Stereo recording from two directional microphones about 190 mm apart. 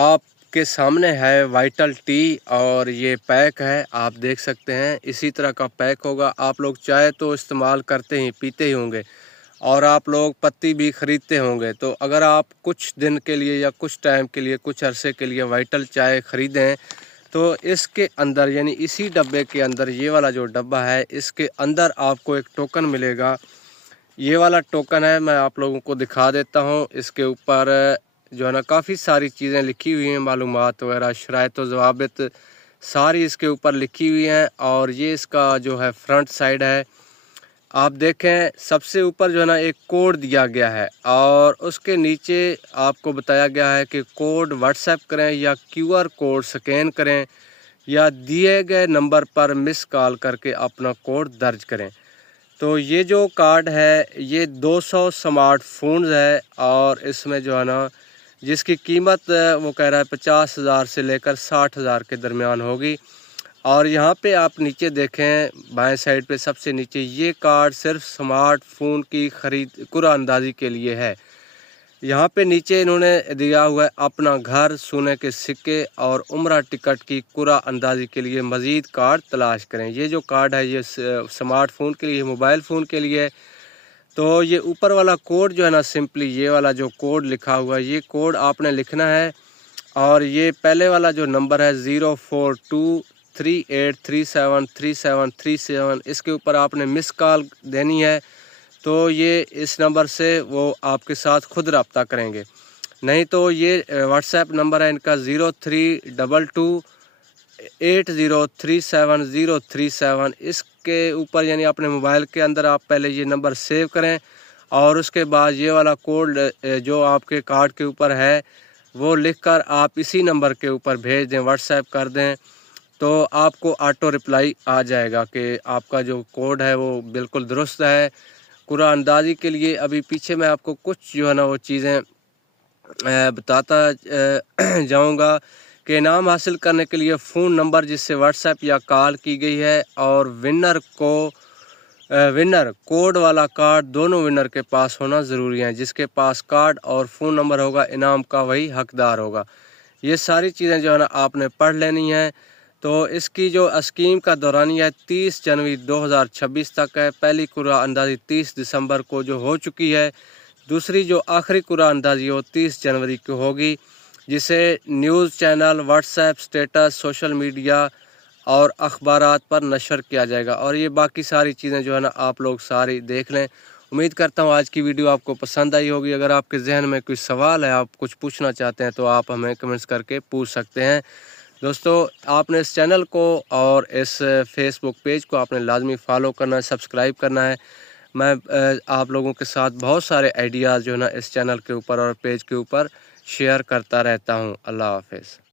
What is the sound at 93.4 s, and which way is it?
Speech, 15° left (ahead or behind).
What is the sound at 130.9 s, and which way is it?
Speech, 15° left (ahead or behind).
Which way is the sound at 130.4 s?
15° left (ahead or behind).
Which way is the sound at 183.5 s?
15° left (ahead or behind).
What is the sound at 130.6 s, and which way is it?
Speech, 40° left (ahead or behind).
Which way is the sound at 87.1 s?
15° left (ahead or behind).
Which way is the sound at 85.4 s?
15° left (ahead or behind).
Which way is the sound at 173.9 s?
15° left (ahead or behind).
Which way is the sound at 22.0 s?
15° left (ahead or behind).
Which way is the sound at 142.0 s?
15° left (ahead or behind).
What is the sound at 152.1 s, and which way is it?
A man's voice, 15° left (ahead or behind).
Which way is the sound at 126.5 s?
15° left (ahead or behind).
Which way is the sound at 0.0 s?
10° left (ahead or behind).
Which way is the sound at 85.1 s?
40° left (ahead or behind).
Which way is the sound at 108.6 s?
15° left (ahead or behind).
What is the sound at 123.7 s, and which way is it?
Speech, 20° left (ahead or behind).